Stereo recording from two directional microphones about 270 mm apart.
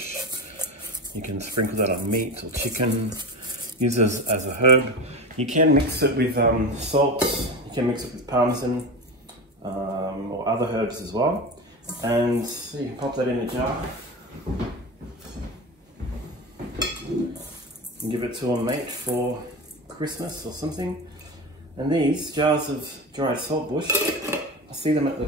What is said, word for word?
You can sprinkle that on meat or chicken, use it as, as a herb. You can mix it with um, salt, you can mix it with parmesan um, or other herbs as well. And you can pop that in a jar and give it to a mate for Christmas or something. And these jars of dried saltbush, I see them at the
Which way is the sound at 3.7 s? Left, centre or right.
Right.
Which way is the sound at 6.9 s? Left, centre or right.
Right.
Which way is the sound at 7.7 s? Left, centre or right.
Centre.